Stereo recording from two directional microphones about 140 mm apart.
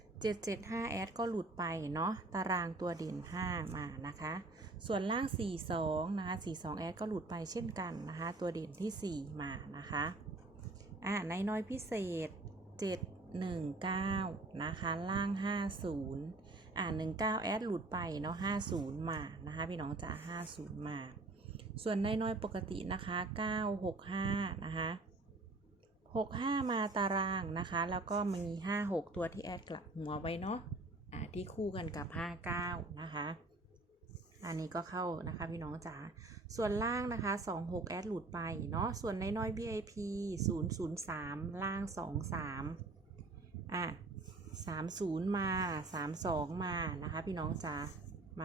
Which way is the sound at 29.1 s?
15° left (ahead or behind).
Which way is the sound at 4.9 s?
35° right (ahead or behind).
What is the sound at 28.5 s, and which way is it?
Speech, 25° right (ahead or behind).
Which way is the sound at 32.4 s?
20° right (ahead or behind).